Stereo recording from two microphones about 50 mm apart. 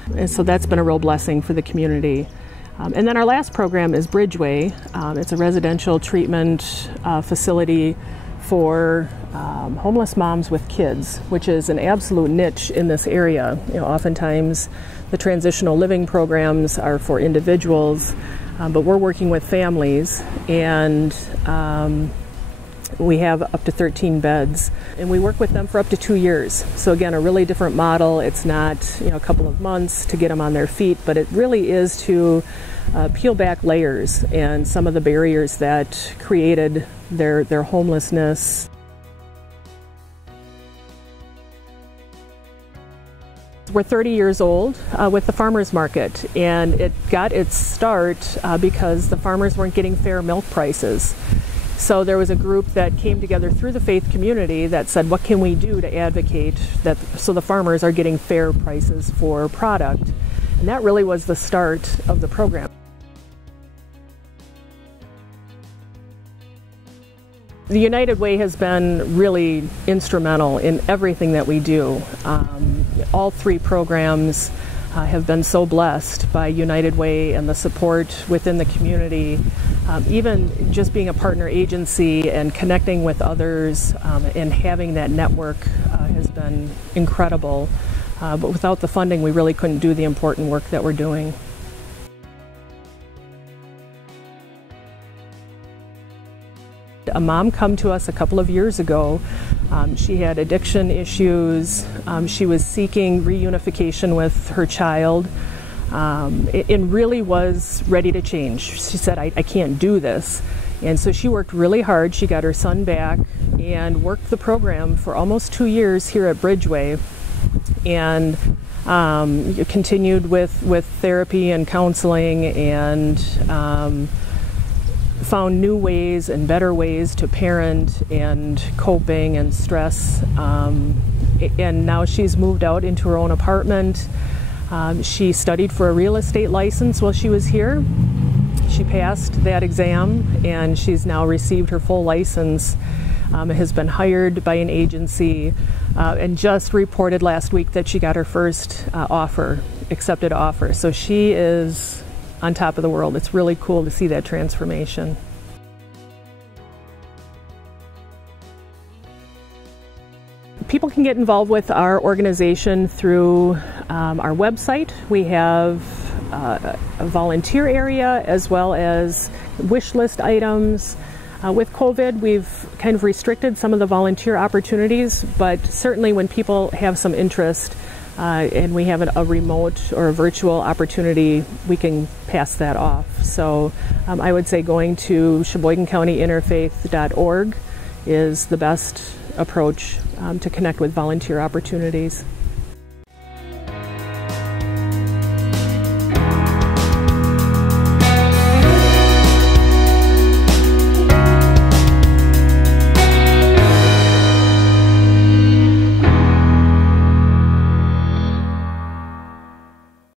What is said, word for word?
And so that's been a real blessing for the community. Um, and then our last program is Bridgeway. Um, it's a residential treatment uh, facility for um, homeless moms with kids, which is an absolute niche in this area. You know, oftentimes the transitional living programs are for individuals, um, but we're working with families, and um, we have up to thirteen beds, and we work with them for up to two years. So again, a really different model. It's not, you know, a couple of months to get them on their feet, but it really is to uh, peel back layers and some of the barriers that created their, their homelessness. We're thirty years old uh, with the farmers market, and it got its start uh, because the farmers weren't getting fair milk prices. So there was a group that came together through the faith community that said, what can we do to advocate that so the farmers are getting fair prices for product? And that really was the start of the program. The United Way has been really instrumental in everything that we do. Um, all three programs uh, have been so blessed by United Way and the support within the community. Um, even just being a partner agency and connecting with others um, and having that network uh, has been incredible. Uh, but without the funding, we really couldn't do the important work that we're doing. A mom come to us a couple of years ago. Um, she had addiction issues. Um, she was seeking reunification with her child. Um, and really was ready to change. She said, I, I can't do this. And so she worked really hard. She got her son back and worked the program for almost two years here at Bridgeway, and um, continued with, with therapy and counseling, and um, found new ways and better ways to parent and coping and stress. Um, and now she's moved out into her own apartment. Um, she studied for a real estate license while she was here. She passed that exam, and she's now received her full license, um, has been hired by an agency, uh, and just reported last week that she got her first uh, offer, accepted offer. So she is on top of the world. It's really cool to see that transformation. People can get involved with our organization through um, our website. We have uh, a volunteer area as well as wish list items. Uh, with COVID, we've kind of restricted some of the volunteer opportunities, but certainly when people have some interest uh, and we have a remote or a virtual opportunity, we can pass that off. So um, I would say going to Sheboygan County Interfaith dot org is the best approach um, to connect with volunteer opportunities.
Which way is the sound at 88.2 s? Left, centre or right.
Centre.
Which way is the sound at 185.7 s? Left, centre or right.
Centre.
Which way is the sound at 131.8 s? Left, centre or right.
Centre.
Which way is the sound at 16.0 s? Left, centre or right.
Centre.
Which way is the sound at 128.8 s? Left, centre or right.
Centre.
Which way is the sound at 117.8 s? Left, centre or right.
Right.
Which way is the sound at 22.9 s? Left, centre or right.
Centre.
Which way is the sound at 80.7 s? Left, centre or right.
Centre.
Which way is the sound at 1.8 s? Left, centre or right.
Centre.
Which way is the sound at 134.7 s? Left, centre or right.
Centre.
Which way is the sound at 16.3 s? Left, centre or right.
Centre.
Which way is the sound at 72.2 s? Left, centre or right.
Right.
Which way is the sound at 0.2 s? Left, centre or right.
Centre.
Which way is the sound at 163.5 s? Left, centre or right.
Right.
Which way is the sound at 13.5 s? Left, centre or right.
Centre.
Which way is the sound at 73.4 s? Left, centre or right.
Centre.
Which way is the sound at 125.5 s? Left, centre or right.
Centre.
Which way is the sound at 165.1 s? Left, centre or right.
Centre.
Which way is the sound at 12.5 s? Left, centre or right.
Right.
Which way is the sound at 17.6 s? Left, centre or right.
Right.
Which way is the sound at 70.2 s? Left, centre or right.
Right.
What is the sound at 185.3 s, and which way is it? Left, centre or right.
Speech, right.